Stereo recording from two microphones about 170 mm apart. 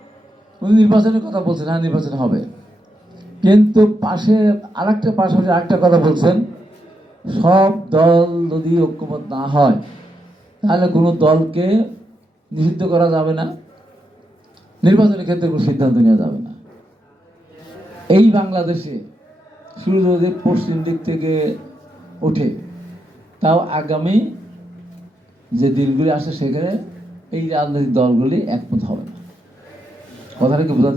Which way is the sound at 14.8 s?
25° right (ahead or behind).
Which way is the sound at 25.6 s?
35° right (ahead or behind).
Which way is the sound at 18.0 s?
35° right (ahead or behind).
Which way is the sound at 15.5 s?
30° right (ahead or behind).